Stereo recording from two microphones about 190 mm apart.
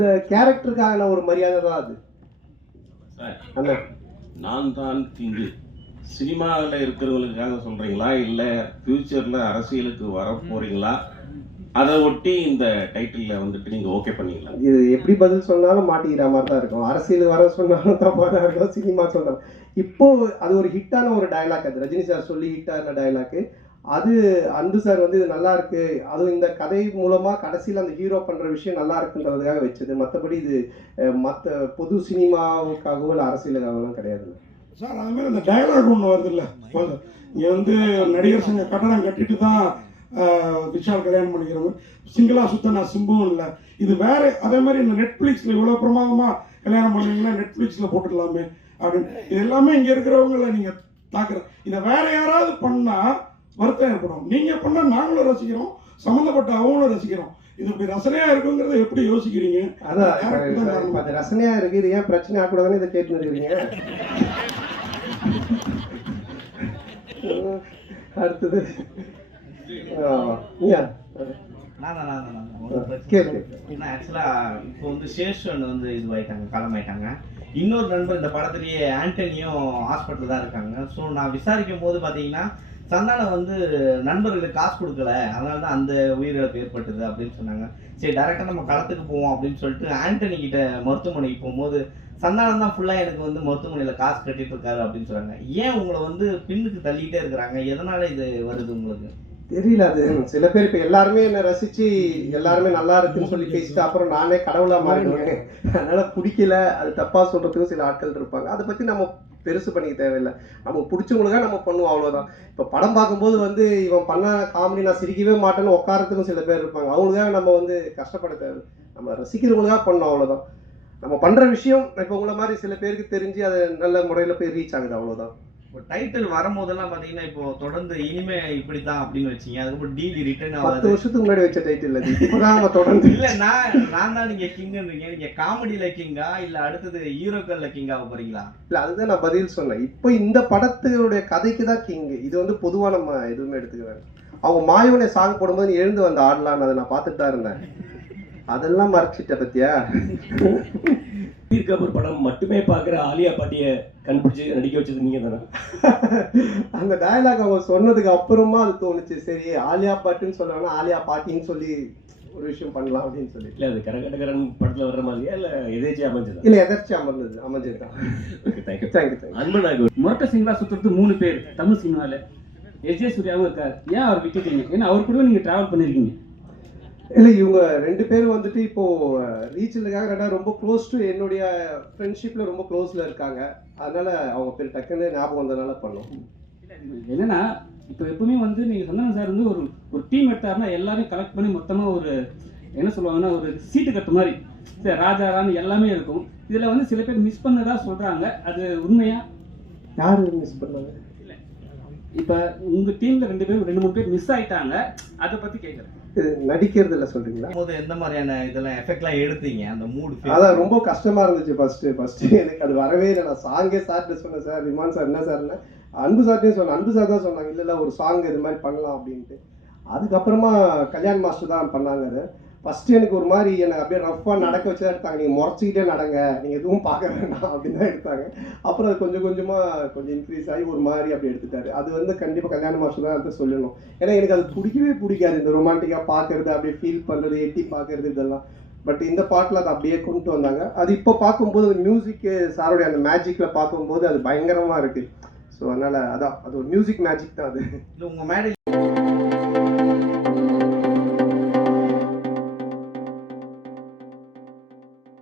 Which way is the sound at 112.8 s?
35° left (ahead or behind).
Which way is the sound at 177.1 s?
35° left (ahead or behind).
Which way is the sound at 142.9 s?
40° left (ahead or behind).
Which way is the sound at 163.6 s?
40° left (ahead or behind).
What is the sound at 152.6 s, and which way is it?
Speech, 35° left (ahead or behind).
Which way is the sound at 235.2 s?
40° left (ahead or behind).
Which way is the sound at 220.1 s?
40° left (ahead or behind).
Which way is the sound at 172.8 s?
45° left (ahead or behind).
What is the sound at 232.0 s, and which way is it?
Speech, 40° left (ahead or behind).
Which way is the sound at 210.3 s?
40° left (ahead or behind).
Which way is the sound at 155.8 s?
35° left (ahead or behind).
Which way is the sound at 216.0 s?
35° left (ahead or behind).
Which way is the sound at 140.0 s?
40° left (ahead or behind).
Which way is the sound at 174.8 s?
35° left (ahead or behind).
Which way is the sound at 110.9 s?
35° left (ahead or behind).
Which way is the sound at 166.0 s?
35° left (ahead or behind).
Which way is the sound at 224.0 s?
40° left (ahead or behind).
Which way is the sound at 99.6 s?
40° left (ahead or behind).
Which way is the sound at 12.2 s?
40° left (ahead or behind).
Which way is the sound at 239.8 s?
40° left (ahead or behind).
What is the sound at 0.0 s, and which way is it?
Speech, 35° left (ahead or behind).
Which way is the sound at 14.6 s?
40° left (ahead or behind).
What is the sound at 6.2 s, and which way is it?
A man's voice, 50° left (ahead or behind).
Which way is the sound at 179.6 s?
35° left (ahead or behind).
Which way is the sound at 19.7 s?
40° left (ahead or behind).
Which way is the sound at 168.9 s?
40° left (ahead or behind).